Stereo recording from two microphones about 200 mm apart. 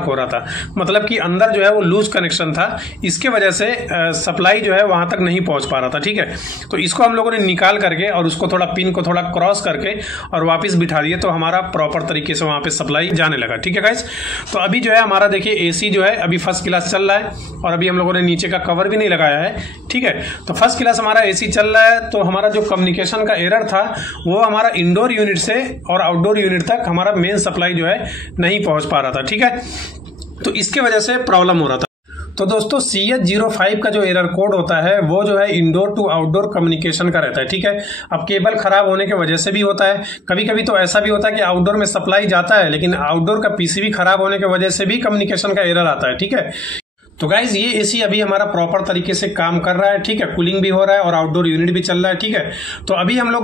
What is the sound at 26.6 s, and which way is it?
A man's voice, 10° right (ahead or behind).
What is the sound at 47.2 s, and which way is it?
A man's voice, 5° left (ahead or behind).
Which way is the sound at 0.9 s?
5° right (ahead or behind).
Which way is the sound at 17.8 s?
10° right (ahead or behind).